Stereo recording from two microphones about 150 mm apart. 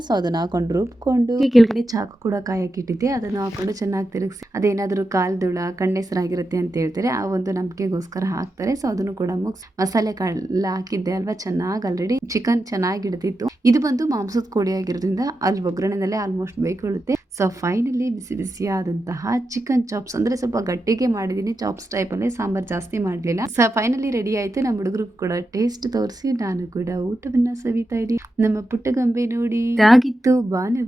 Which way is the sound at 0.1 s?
30° right (ahead or behind).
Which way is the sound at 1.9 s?
25° right (ahead or behind).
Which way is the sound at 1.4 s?
Centre (ahead or behind).